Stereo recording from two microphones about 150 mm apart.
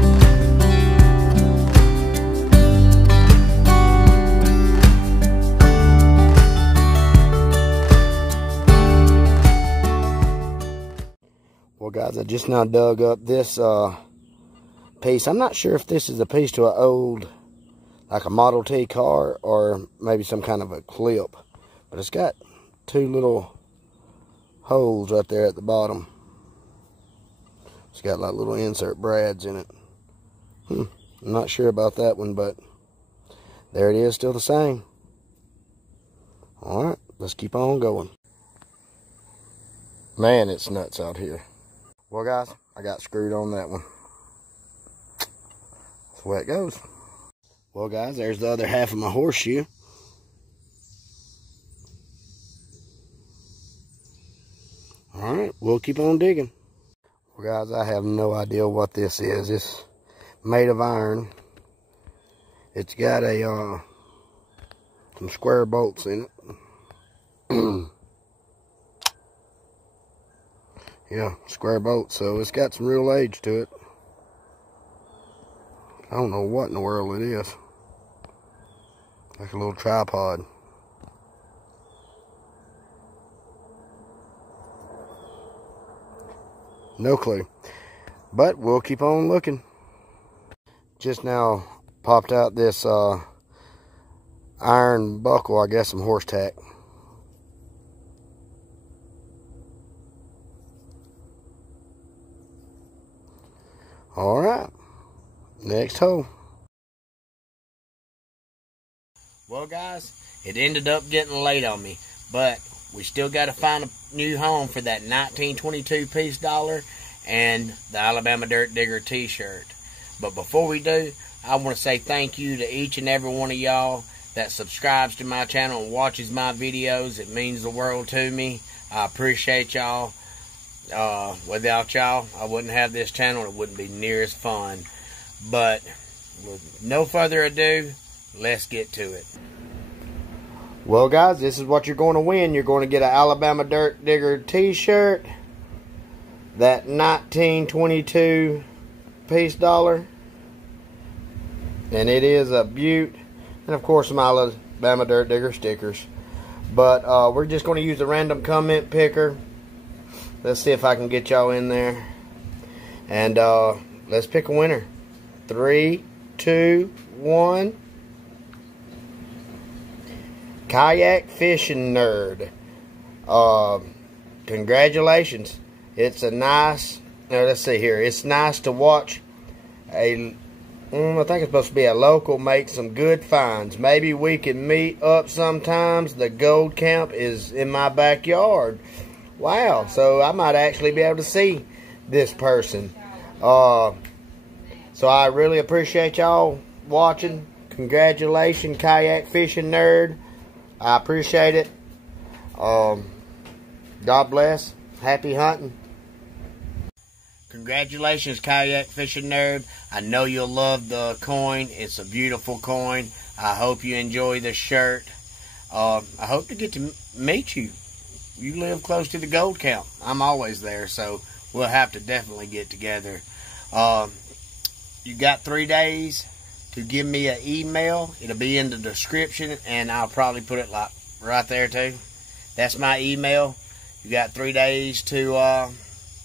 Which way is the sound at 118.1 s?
10° right (ahead or behind).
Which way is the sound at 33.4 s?
Centre (ahead or behind).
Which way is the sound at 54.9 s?
Centre (ahead or behind).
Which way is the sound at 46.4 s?
25° right (ahead or behind).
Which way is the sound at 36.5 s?
10° right (ahead or behind).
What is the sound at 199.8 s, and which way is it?
Speech, 20° right (ahead or behind).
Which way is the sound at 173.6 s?
15° right (ahead or behind).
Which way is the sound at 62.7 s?
5° right (ahead or behind).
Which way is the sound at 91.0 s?
Centre (ahead or behind).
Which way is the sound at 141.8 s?
5° right (ahead or behind).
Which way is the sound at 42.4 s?
25° right (ahead or behind).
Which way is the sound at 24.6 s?
Centre (ahead or behind).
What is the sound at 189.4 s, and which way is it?
Speech, 10° right (ahead or behind).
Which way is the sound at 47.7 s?
Centre (ahead or behind).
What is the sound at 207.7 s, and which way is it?
Speech, 10° right (ahead or behind).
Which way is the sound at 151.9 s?
10° right (ahead or behind).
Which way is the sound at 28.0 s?
5° right (ahead or behind).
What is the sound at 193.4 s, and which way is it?
Speech, 20° right (ahead or behind).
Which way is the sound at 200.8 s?
10° right (ahead or behind).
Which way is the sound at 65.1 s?
10° right (ahead or behind).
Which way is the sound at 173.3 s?
5° right (ahead or behind).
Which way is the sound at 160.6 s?
5° right (ahead or behind).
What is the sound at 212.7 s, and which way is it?
Speech, 10° right (ahead or behind).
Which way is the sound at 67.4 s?
5° right (ahead or behind).